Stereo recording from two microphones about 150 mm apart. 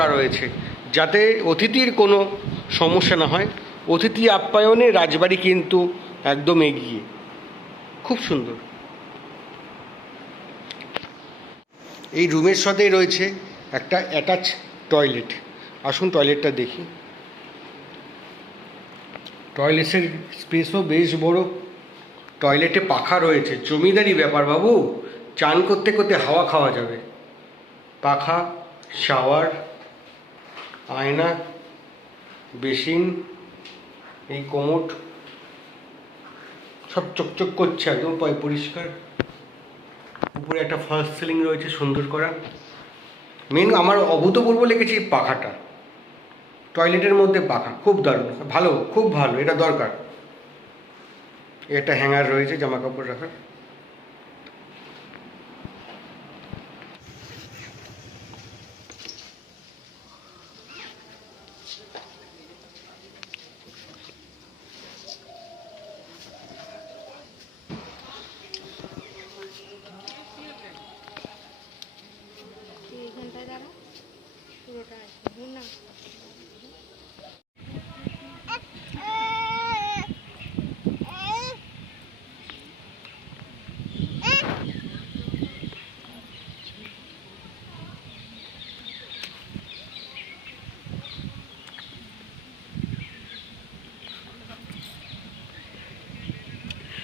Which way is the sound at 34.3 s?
10° right (ahead or behind).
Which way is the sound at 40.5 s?
5° right (ahead or behind).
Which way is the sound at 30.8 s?
5° right (ahead or behind).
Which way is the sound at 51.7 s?
25° right (ahead or behind).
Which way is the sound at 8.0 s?
5° right (ahead or behind).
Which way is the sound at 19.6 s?
20° right (ahead or behind).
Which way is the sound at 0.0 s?
10° right (ahead or behind).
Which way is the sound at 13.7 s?
20° right (ahead or behind).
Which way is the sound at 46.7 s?
15° right (ahead or behind).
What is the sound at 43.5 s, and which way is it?
Speech, 20° right (ahead or behind).